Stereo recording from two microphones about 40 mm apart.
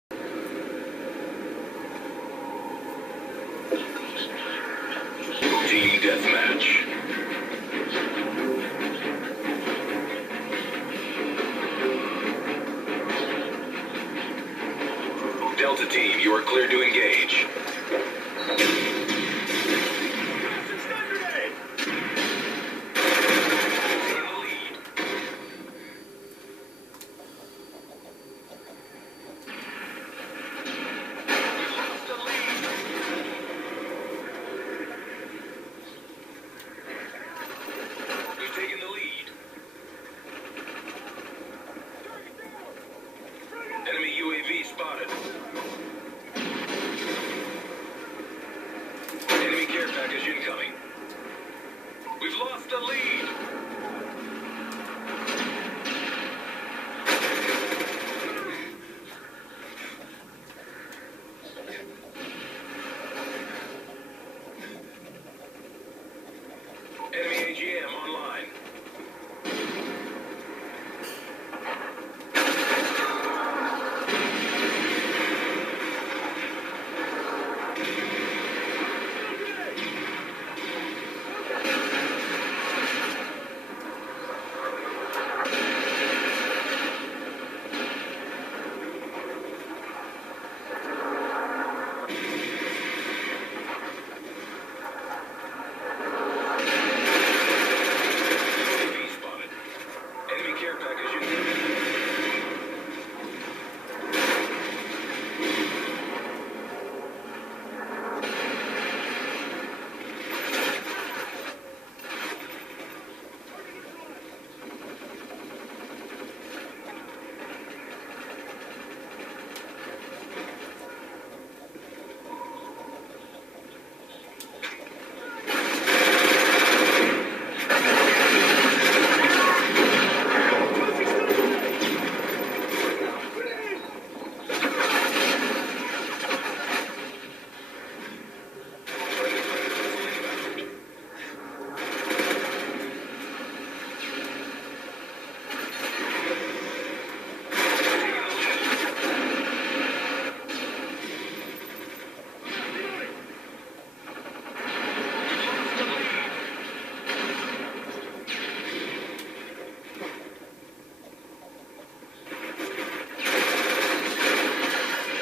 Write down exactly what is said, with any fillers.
Team Deathmatch. Delta Team, you are clear to engage. Enemy U A V spotted. Enemy care package incoming. We've lost the lead. Enemy A G M online.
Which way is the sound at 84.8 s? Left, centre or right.
Centre.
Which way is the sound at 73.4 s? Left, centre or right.
Centre.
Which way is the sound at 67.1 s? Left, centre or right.
Centre.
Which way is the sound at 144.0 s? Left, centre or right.
Centre.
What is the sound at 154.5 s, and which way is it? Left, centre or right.
Train, centre.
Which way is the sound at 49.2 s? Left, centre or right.
Centre.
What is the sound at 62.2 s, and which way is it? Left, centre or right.
Television, centre.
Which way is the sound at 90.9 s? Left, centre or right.
Centre.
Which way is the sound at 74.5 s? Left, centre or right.
Centre.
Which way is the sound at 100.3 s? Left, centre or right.
Centre.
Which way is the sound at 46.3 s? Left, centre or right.
Left.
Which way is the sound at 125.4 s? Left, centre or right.
Centre.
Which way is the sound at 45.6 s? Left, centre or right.
Centre.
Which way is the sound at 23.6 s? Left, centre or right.
Centre.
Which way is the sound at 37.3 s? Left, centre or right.
Centre.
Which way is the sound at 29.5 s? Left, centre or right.
Centre.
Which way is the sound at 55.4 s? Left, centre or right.
Centre.